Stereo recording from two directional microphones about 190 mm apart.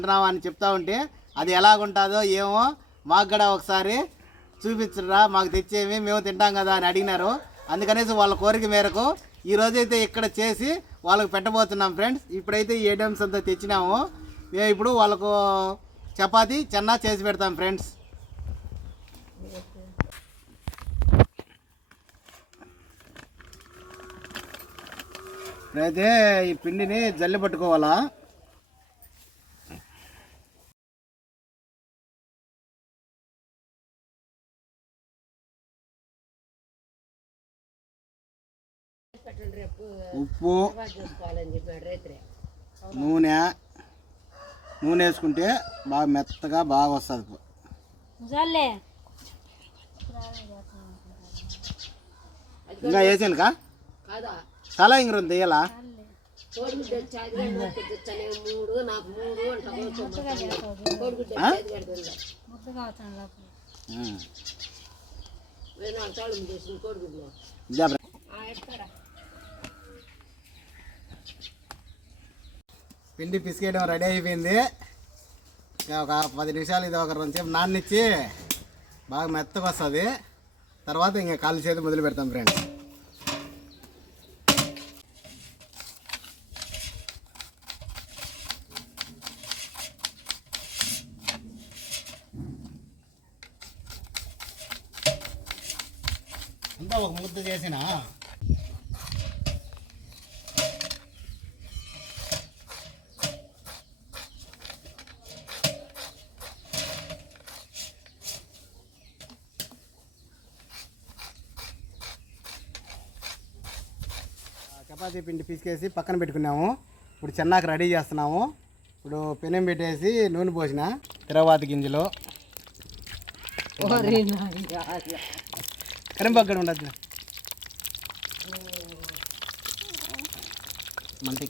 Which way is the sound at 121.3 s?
5° left (ahead or behind).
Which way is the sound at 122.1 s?
25° left (ahead or behind).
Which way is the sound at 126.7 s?
25° left (ahead or behind).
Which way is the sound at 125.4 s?
30° left (ahead or behind).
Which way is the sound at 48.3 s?
35° left (ahead or behind).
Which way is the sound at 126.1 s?
5° left (ahead or behind).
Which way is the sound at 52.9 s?
10° right (ahead or behind).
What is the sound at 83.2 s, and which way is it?
Bird flight, 15° right (ahead or behind).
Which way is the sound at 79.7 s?
25° right (ahead or behind).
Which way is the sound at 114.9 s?
15° left (ahead or behind).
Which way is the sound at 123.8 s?
50° right (ahead or behind).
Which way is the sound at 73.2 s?
20° right (ahead or behind).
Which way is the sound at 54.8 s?
10° right (ahead or behind).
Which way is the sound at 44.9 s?
15° right (ahead or behind).